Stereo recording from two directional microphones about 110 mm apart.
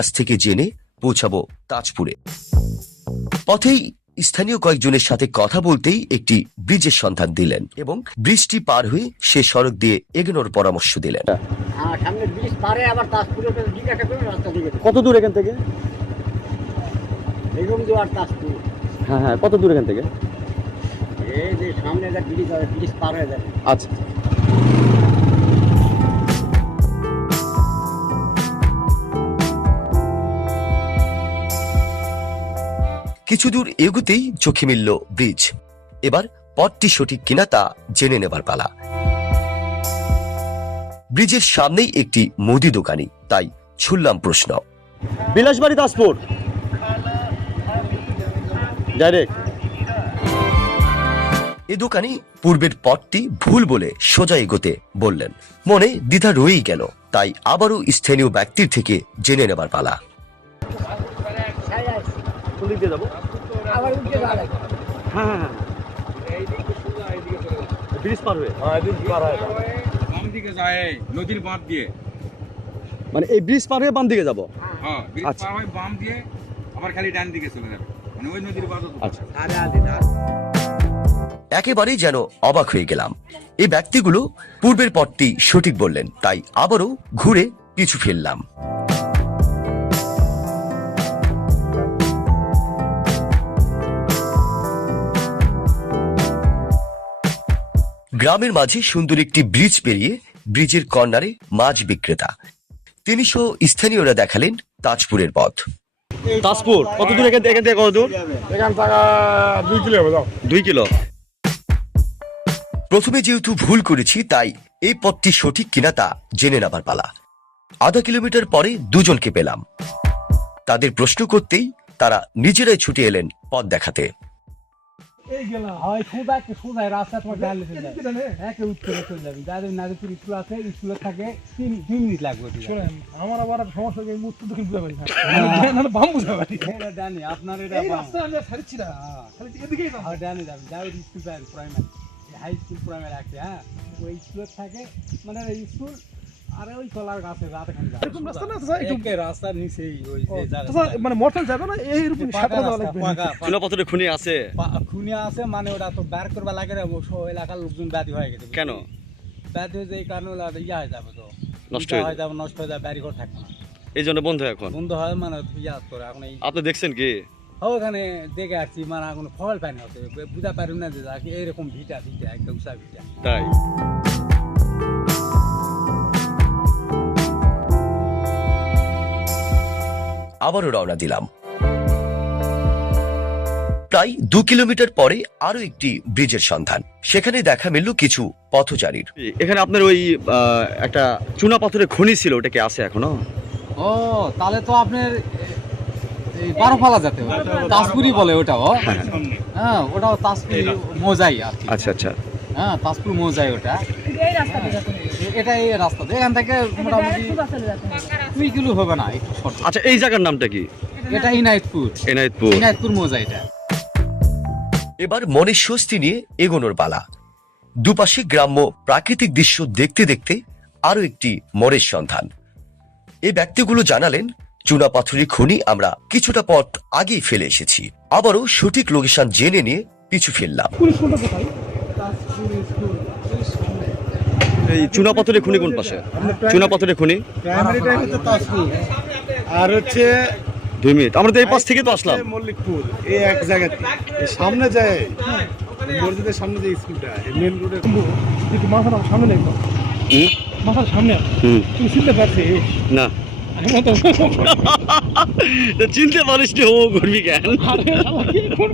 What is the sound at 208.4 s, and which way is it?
A man's voice, 35° right (ahead or behind).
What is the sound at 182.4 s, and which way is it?
Music, centre (ahead or behind).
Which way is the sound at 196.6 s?
45° right (ahead or behind).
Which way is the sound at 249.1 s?
70° right (ahead or behind).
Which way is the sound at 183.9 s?
20° left (ahead or behind).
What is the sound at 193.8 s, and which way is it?
Speech, 50° right (ahead or behind).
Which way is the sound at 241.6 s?
5° left (ahead or behind).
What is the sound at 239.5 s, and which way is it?
A man's voice, 35° right (ahead or behind).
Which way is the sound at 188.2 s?
15° left (ahead or behind).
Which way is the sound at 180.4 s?
25° left (ahead or behind).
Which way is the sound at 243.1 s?
25° right (ahead or behind).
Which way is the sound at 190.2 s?
10° left (ahead or behind).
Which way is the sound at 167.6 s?
40° right (ahead or behind).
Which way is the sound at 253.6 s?
65° right (ahead or behind).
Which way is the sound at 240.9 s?
15° right (ahead or behind).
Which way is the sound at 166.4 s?
Centre (ahead or behind).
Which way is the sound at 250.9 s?
90° right.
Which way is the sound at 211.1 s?
40° right (ahead or behind).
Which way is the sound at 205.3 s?
35° right (ahead or behind).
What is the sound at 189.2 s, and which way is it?
Speech, 15° right (ahead or behind).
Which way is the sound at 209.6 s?
10° right (ahead or behind).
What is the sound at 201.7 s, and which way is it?
Speech, 15° right (ahead or behind).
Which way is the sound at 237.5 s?
5° left (ahead or behind).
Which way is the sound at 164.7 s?
45° right (ahead or behind).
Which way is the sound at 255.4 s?
40° right (ahead or behind).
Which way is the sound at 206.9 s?
5° right (ahead or behind).